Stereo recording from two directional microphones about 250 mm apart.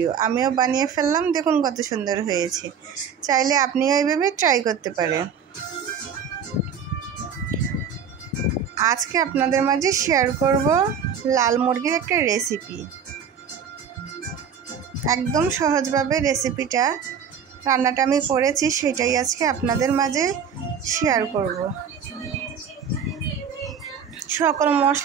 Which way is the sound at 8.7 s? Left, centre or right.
Centre.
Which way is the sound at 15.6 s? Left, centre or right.
Centre.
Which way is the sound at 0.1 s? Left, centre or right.
Centre.